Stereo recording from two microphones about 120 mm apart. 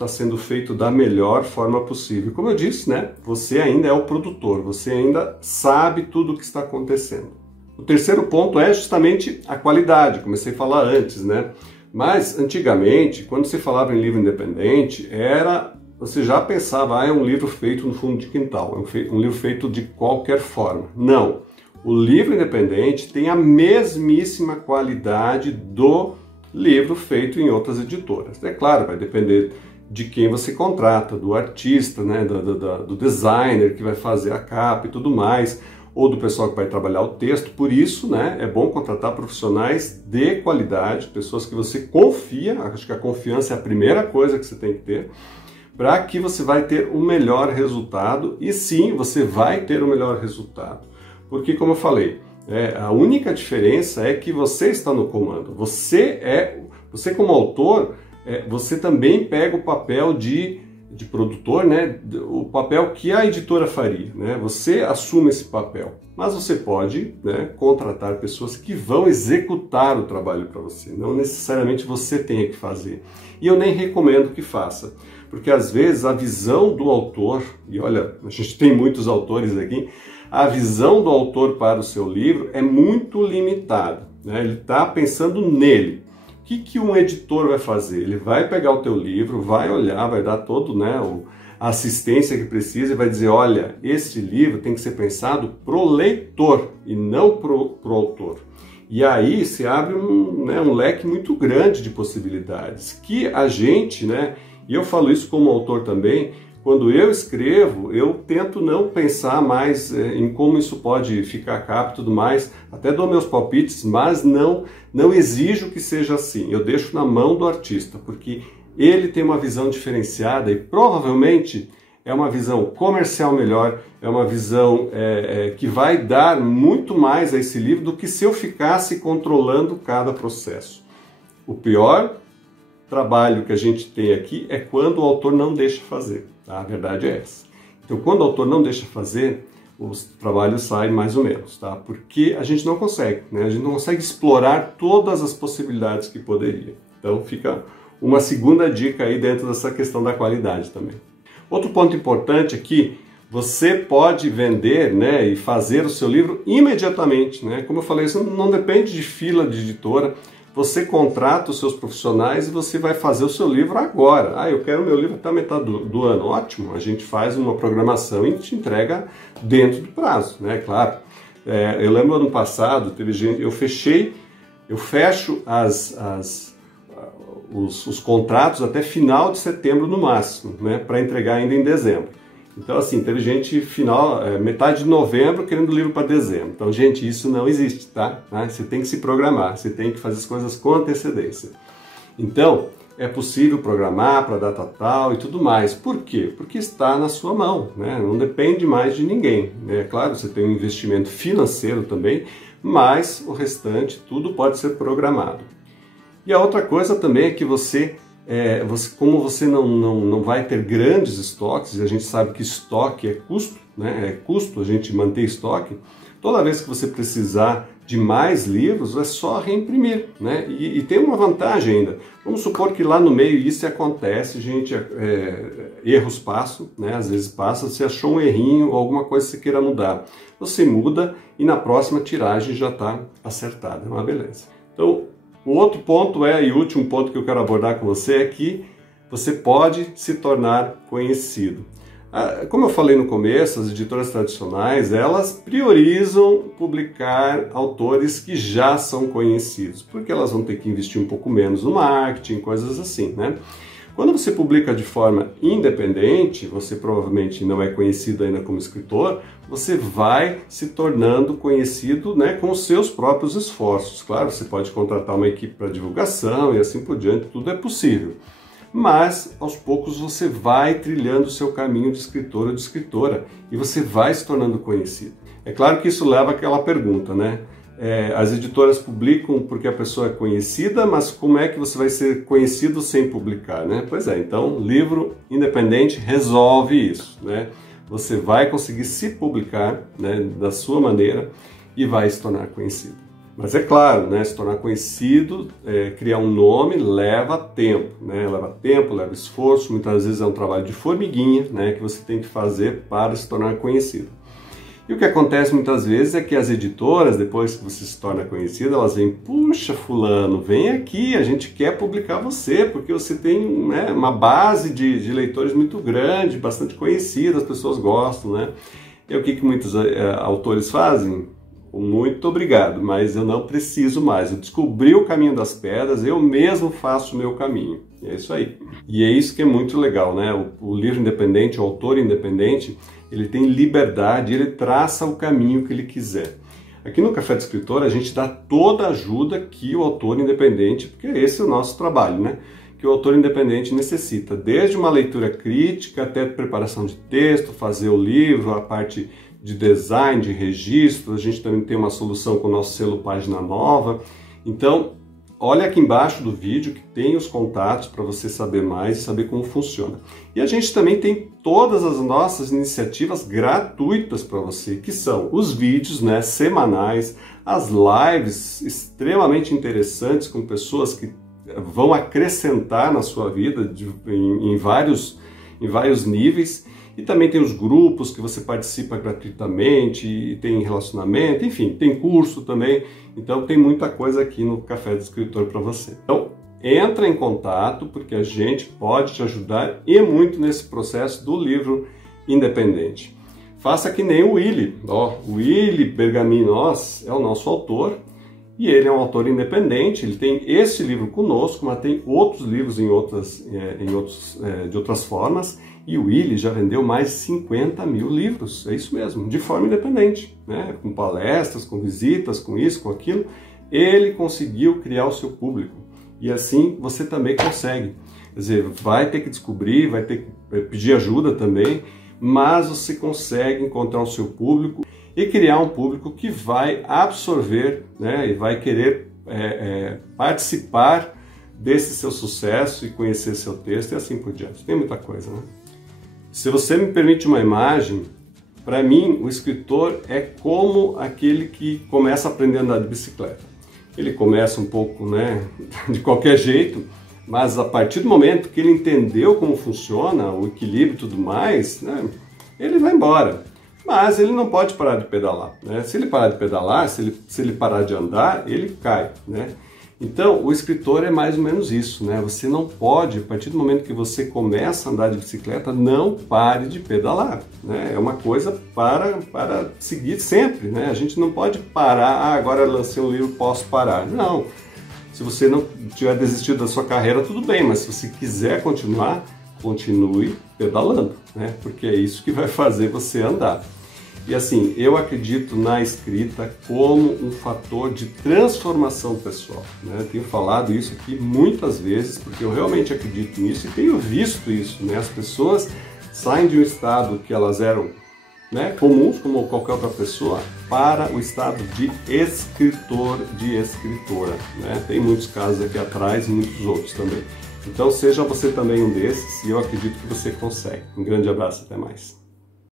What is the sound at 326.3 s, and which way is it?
Speech, 5° left (ahead or behind).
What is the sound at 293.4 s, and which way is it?
Speech, 10° left (ahead or behind).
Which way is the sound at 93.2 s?
5° left (ahead or behind).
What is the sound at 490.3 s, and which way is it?
Speech, 5° left (ahead or behind).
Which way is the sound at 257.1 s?
10° left (ahead or behind).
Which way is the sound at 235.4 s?
5° left (ahead or behind).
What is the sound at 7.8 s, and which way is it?
Speech, 5° left (ahead or behind).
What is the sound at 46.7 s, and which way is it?
Speech, 5° left (ahead or behind).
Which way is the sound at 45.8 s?
5° left (ahead or behind).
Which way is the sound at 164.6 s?
15° left (ahead or behind).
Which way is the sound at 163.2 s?
Centre (ahead or behind).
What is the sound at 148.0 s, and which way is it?
Speech, centre (ahead or behind).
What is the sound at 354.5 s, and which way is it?
Speech, centre (ahead or behind).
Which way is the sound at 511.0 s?
10° left (ahead or behind).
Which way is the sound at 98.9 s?
5° left (ahead or behind).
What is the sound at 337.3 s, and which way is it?
Speech, 5° left (ahead or behind).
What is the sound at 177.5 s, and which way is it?
Speech, centre (ahead or behind).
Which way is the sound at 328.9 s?
5° left (ahead or behind).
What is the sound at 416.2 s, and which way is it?
Speech, 15° left (ahead or behind).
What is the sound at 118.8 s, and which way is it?
Speech, 5° left (ahead or behind).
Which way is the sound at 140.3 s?
5° left (ahead or behind).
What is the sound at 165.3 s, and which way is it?
Speech, 5° left (ahead or behind).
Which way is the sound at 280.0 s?
10° left (ahead or behind).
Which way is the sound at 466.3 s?
5° left (ahead or behind).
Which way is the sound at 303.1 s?
5° left (ahead or behind).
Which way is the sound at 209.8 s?
5° left (ahead or behind).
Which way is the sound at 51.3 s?
Centre (ahead or behind).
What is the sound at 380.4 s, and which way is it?
Speech, centre (ahead or behind).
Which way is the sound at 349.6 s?
Centre (ahead or behind).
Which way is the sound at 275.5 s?
5° left (ahead or behind).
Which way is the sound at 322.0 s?
5° left (ahead or behind).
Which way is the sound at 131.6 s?
Centre (ahead or behind).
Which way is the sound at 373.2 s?
5° left (ahead or behind).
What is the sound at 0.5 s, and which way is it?
Speech, 5° left (ahead or behind).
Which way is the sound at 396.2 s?
15° left (ahead or behind).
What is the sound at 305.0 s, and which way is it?
Speech, centre (ahead or behind).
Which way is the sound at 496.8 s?
5° left (ahead or behind).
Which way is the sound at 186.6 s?
Centre (ahead or behind).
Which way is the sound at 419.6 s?
5° left (ahead or behind).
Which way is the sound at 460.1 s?
Centre (ahead or behind).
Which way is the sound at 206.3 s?
10° left (ahead or behind).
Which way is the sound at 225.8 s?
5° left (ahead or behind).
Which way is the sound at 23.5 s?
5° left (ahead or behind).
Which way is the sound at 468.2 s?
5° left (ahead or behind).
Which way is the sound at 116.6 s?
5° left (ahead or behind).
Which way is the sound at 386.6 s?
Centre (ahead or behind).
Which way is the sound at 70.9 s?
5° left (ahead or behind).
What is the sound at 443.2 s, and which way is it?
Speech, 5° left (ahead or behind).